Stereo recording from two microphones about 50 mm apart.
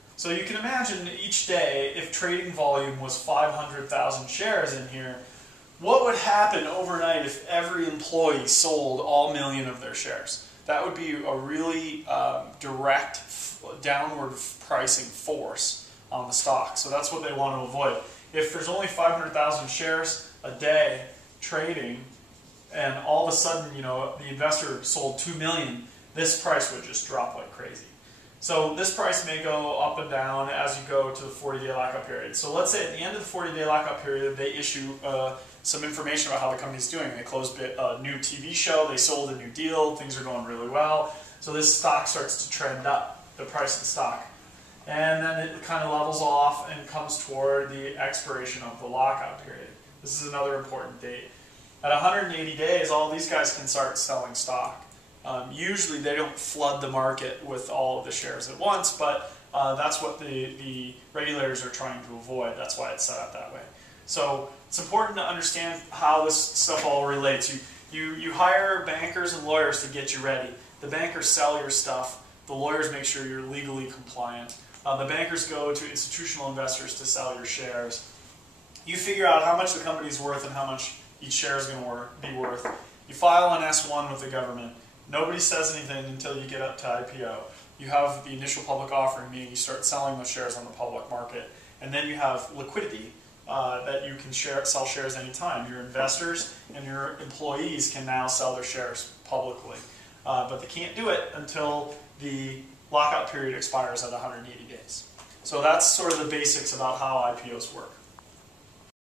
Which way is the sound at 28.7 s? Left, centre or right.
Centre.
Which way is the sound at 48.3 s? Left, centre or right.
Centre.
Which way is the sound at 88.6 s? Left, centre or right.
Centre.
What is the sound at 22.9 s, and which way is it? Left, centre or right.
Speech, centre.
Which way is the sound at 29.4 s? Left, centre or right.
Left.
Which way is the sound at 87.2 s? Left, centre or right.
Centre.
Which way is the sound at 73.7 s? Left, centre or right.
Centre.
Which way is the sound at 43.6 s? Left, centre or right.
Left.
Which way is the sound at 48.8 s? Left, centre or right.
Centre.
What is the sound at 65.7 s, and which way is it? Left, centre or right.
Speech, centre.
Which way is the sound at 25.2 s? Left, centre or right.
Centre.